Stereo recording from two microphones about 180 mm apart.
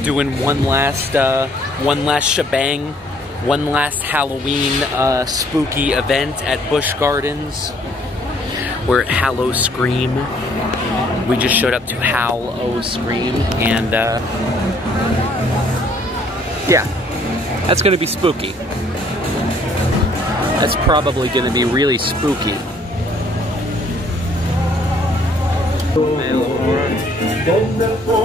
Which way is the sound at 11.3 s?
10° right (ahead or behind).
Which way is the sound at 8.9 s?
5° right (ahead or behind).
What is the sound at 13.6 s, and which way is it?
Speech, 10° right (ahead or behind).